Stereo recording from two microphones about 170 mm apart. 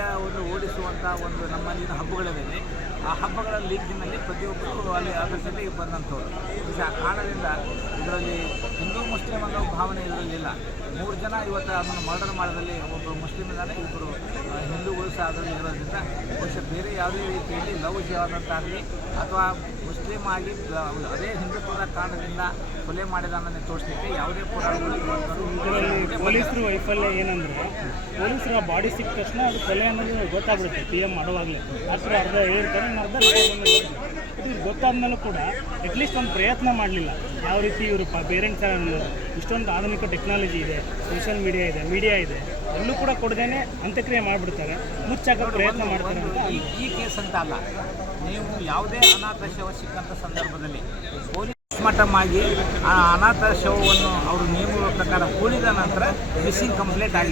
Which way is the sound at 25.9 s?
40° right (ahead or behind).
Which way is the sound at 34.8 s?
40° right (ahead or behind).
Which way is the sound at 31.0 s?
35° right (ahead or behind).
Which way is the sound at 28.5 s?
35° right (ahead or behind).